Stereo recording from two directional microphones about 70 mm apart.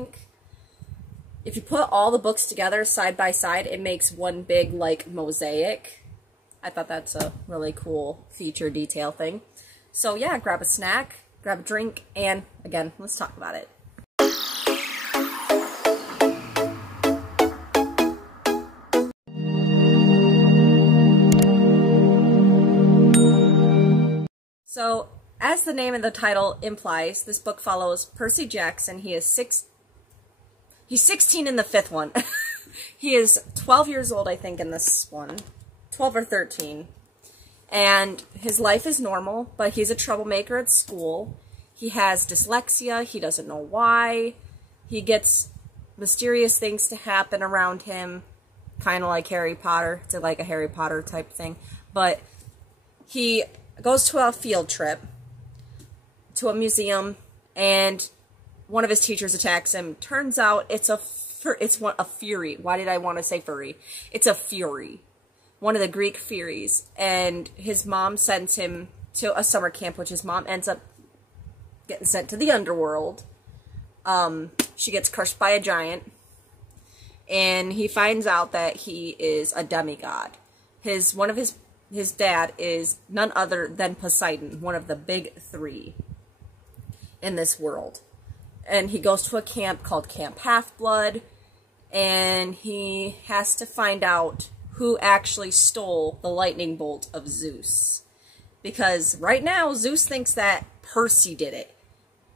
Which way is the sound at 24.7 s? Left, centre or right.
Centre.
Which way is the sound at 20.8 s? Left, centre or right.
Centre.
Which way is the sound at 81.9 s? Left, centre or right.
Right.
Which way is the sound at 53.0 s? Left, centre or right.
Centre.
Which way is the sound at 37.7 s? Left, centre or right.
Right.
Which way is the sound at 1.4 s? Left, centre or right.
Right.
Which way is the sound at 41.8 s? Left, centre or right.
Right.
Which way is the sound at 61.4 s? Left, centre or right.
Centre.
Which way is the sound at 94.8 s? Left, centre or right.
Centre.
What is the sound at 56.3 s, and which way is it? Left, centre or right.
A woman's voice, right.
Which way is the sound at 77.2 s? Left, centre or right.
Centre.